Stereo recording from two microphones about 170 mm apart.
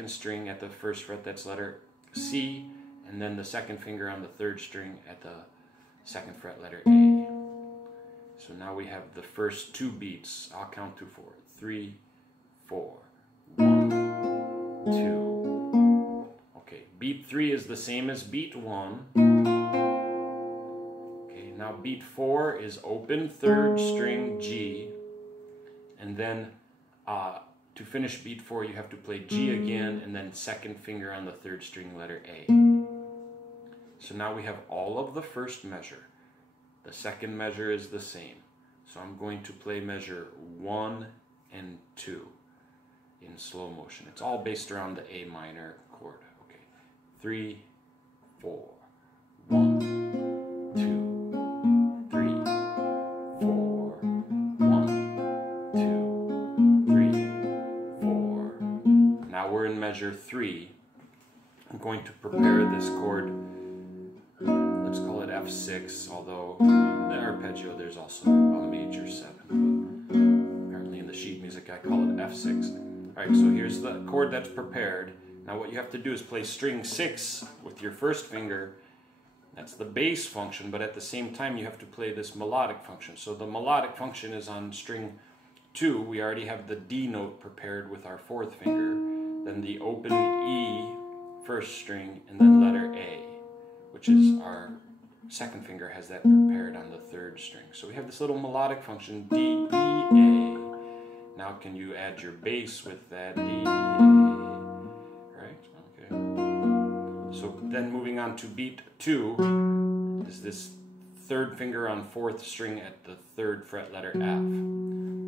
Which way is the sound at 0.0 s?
5° left (ahead or behind).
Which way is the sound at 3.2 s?
5° left (ahead or behind).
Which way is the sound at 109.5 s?
10° left (ahead or behind).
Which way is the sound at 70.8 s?
10° left (ahead or behind).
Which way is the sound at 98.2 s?
Centre (ahead or behind).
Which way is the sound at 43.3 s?
5° left (ahead or behind).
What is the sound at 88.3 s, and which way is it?
Speech, 5° left (ahead or behind).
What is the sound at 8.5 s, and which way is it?
Speech, 5° left (ahead or behind).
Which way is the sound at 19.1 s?
20° left (ahead or behind).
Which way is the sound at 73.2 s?
5° left (ahead or behind).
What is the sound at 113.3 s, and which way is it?
Speech, 5° left (ahead or behind).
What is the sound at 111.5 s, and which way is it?
Speech, centre (ahead or behind).